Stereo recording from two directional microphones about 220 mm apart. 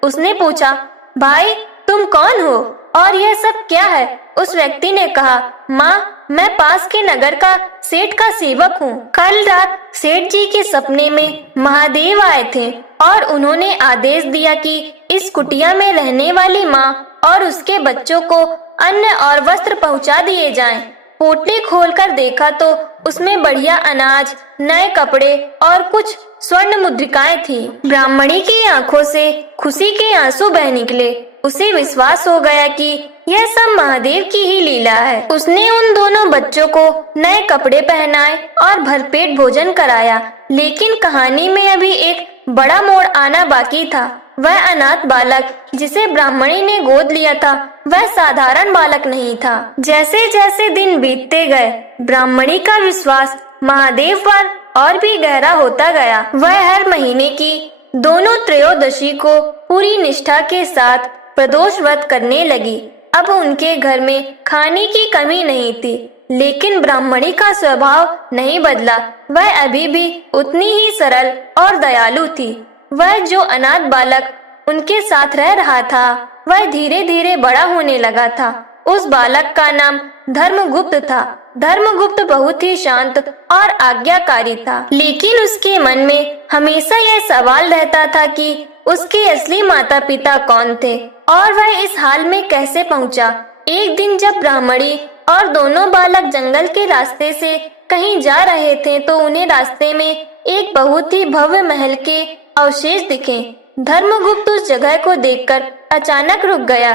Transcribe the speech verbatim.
उसने पूछा, भाई तुम कौन हो और यह सब क्या है? उस व्यक्ति ने कहा, माँ मैं पास के नगर का सेठ का सेवक हूँ। कल रात सेठ जी के सपने में महादेव आए थे और उन्होंने आदेश दिया कि इस कुटिया में रहने वाली माँ और उसके बच्चों को अन्न और वस्त्र पहुँचा दिए जाएं। पोटली खोलकर देखा तो उसमें बढ़िया अनाज, नए कपड़े और कुछ स्वर्ण मुद्रिकाएं थी। ब्राह्मणी की आंखों से खुशी के आंसू बह निकले। उसे विश्वास हो गया कि यह सब महादेव की ही लीला है। उसने उन दोनों बच्चों को नए कपड़े पहनाए और भरपेट भोजन कराया। लेकिन कहानी में अभी एक बड़ा मोड़ आना बाकी था। वह अनाथ बालक जिसे ब्राह्मणी ने गोद लिया था वह साधारण बालक नहीं था। जैसे जैसे दिन बीतते गए ब्राह्मणी का विश्वास महादेव पर और भी गहरा होता गया। वह हर महीने की दोनों त्रयोदशी को पूरी निष्ठा के साथ प्रदोष व्रत करने लगी। अब उनके घर में खाने की कमी नहीं थी, लेकिन ब्राह्मणी का स्वभाव नहीं बदला। वह अभी भी उतनी ही सरल और दयालु थी। वह जो अनाथ बालक उनके साथ रह रहा था वह धीरे धीरे बड़ा होने लगा था। उस बालक का नाम धर्मगुप्त था। धर्मगुप्त बहुत ही शांत और आज्ञाकारी था, लेकिन उसके मन में हमेशा यह सवाल रहता था कि उसके असली माता पिता कौन थे और वह इस हाल में कैसे पहुंचा। एक दिन जब ब्राह्मणी और दोनों बालक जंगल के रास्ते से कहीं जा रहे थे तो उन्हें रास्ते में एक बहुत ही भव्य महल के अवशेष दिखे। धर्मगुप्त उस जगह को देखकर अचानक रुक गया।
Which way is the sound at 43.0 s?
15° right (ahead or behind).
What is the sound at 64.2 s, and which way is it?
A woman's voice, 15° right (ahead or behind).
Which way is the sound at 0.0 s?
15° right (ahead or behind).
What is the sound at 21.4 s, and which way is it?
A woman's voice, 15° right (ahead or behind).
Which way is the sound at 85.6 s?
15° right (ahead or behind).